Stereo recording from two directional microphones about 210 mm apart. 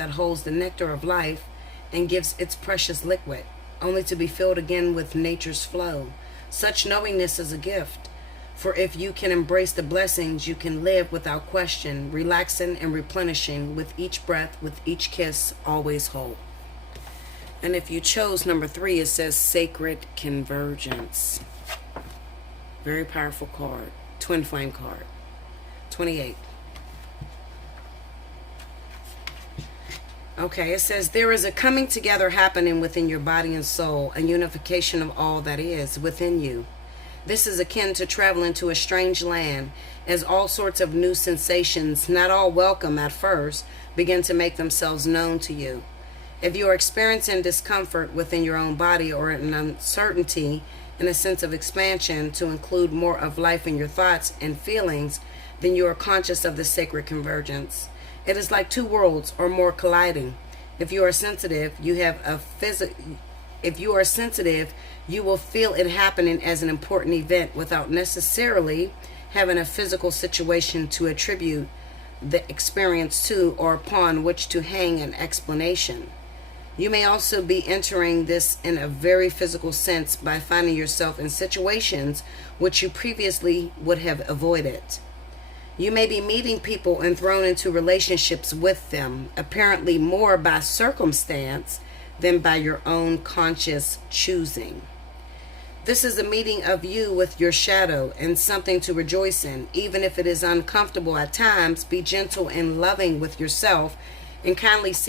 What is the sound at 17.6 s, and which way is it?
Speech, 50° left (ahead or behind).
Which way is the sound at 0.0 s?
55° left (ahead or behind).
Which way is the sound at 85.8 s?
50° left (ahead or behind).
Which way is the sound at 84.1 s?
50° left (ahead or behind).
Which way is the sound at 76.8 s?
50° left (ahead or behind).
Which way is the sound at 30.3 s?
50° left (ahead or behind).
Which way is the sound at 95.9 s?
50° left (ahead or behind).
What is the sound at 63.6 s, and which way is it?
A woman's voice, 50° left (ahead or behind).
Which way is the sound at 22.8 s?
45° left (ahead or behind).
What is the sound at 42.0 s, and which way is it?
A woman's voice, 50° left (ahead or behind).